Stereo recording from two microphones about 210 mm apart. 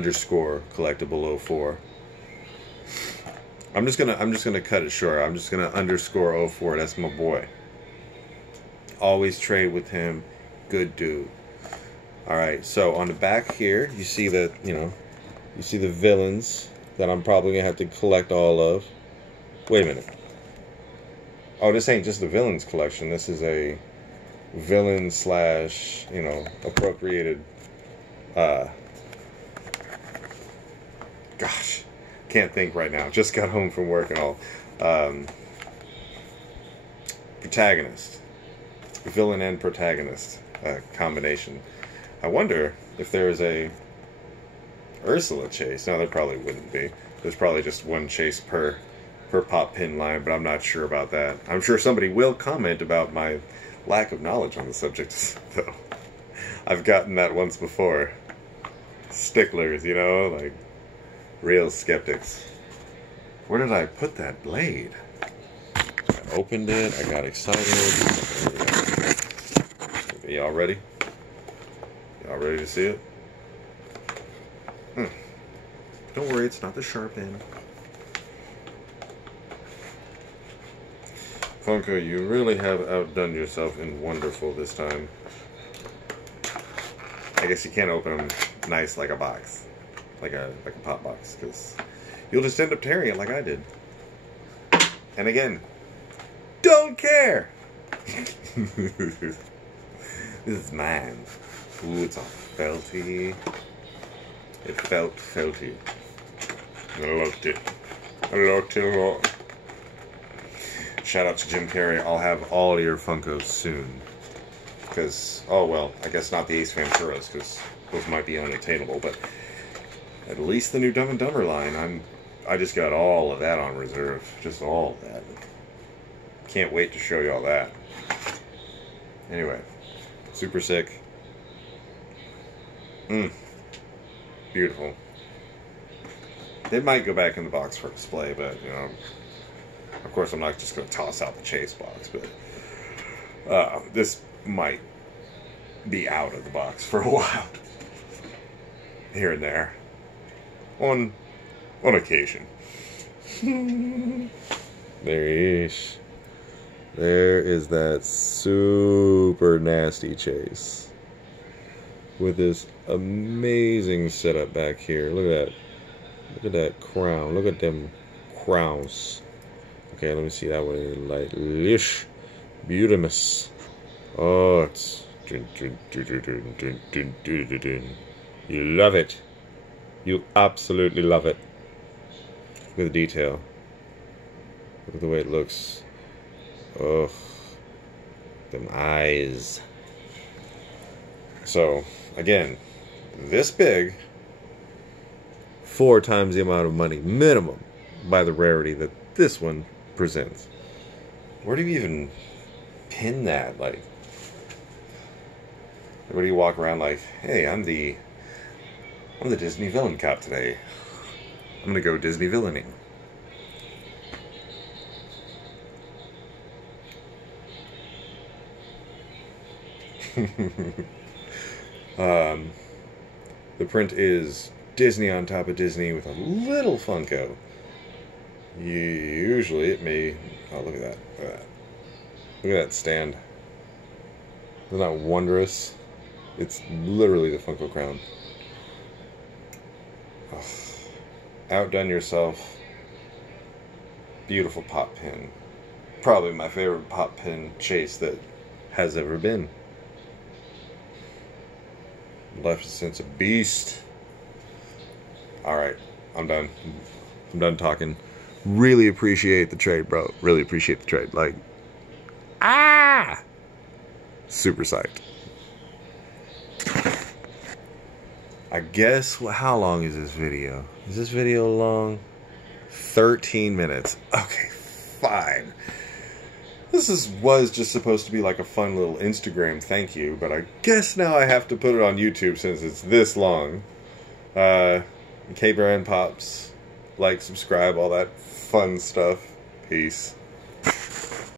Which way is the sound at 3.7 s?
15° left (ahead or behind).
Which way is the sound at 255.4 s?
20° left (ahead or behind).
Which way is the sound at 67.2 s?
25° left (ahead or behind).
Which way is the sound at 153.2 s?
25° left (ahead or behind).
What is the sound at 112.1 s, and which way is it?
Speech, 15° left (ahead or behind).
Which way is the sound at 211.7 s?
10° left (ahead or behind).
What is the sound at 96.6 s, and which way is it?
Speech, 15° left (ahead or behind).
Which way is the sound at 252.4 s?
20° left (ahead or behind).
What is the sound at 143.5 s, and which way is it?
Speech, 10° left (ahead or behind).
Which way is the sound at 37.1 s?
15° left (ahead or behind).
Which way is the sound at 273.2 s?
15° left (ahead or behind).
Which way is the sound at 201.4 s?
25° left (ahead or behind).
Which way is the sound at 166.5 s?
25° left (ahead or behind).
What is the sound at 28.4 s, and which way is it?
Speech, 30° left (ahead or behind).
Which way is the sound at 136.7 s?
15° left (ahead or behind).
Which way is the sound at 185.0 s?
30° left (ahead or behind).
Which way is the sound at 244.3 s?
20° left (ahead or behind).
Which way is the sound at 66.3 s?
30° left (ahead or behind).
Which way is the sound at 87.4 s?
10° left (ahead or behind).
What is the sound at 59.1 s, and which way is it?
Speech, 10° left (ahead or behind).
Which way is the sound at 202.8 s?
20° left (ahead or behind).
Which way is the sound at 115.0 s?
15° left (ahead or behind).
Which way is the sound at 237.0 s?
20° left (ahead or behind).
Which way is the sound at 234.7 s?
15° left (ahead or behind).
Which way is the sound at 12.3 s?
15° left (ahead or behind).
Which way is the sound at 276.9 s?
15° left (ahead or behind).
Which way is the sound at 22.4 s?
30° left (ahead or behind).